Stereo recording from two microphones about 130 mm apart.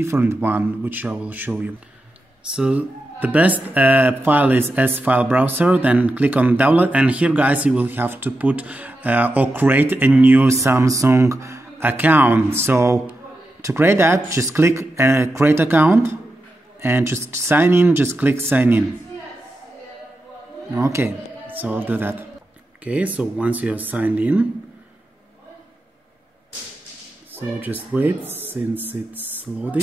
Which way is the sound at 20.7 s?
20° right (ahead or behind).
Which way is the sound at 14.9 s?
20° right (ahead or behind).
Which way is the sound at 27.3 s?
15° right (ahead or behind).